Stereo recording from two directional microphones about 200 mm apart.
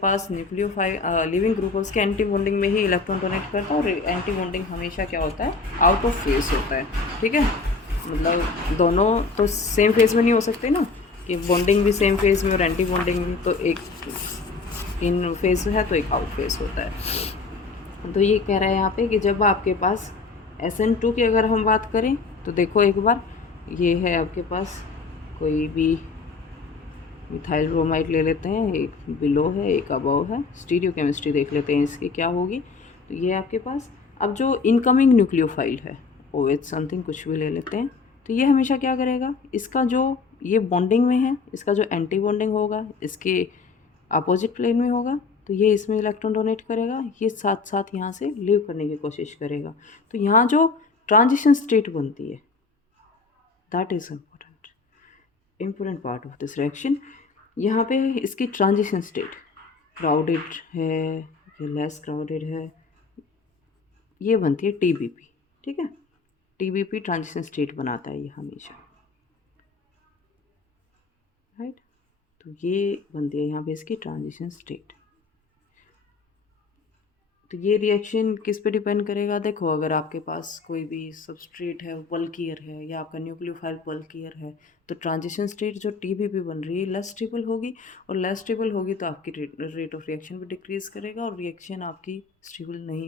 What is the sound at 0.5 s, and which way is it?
Speech, 40° left (ahead or behind).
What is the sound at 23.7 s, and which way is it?
Speech, 40° left (ahead or behind).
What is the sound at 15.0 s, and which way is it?
Speech, 35° left (ahead or behind).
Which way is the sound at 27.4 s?
40° left (ahead or behind).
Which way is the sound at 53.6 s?
40° left (ahead or behind).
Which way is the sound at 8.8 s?
35° left (ahead or behind).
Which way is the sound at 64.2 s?
40° left (ahead or behind).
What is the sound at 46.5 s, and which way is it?
Speech, 40° left (ahead or behind).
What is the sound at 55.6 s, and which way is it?
Speech, 35° left (ahead or behind).